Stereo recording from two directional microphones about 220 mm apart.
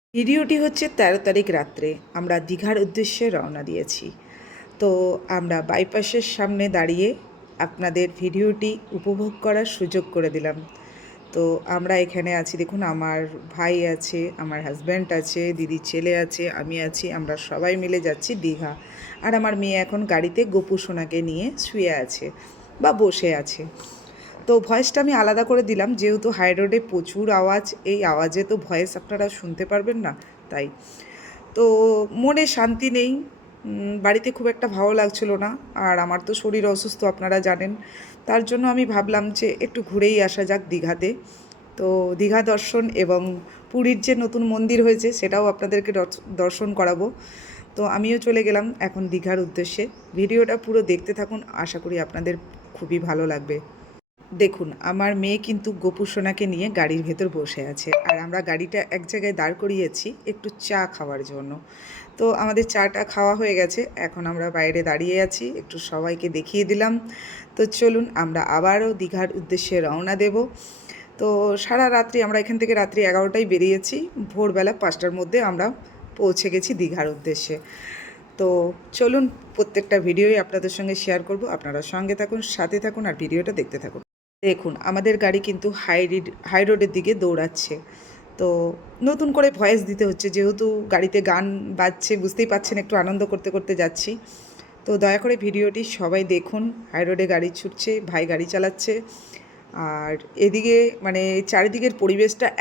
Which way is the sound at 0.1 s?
35° left (ahead or behind).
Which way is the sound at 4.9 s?
15° left (ahead or behind).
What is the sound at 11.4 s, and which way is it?
Speech, 35° left (ahead or behind).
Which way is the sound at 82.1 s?
35° left (ahead or behind).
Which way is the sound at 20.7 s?
35° left (ahead or behind).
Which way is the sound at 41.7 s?
30° left (ahead or behind).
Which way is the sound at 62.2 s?
35° left (ahead or behind).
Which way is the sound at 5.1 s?
40° left (ahead or behind).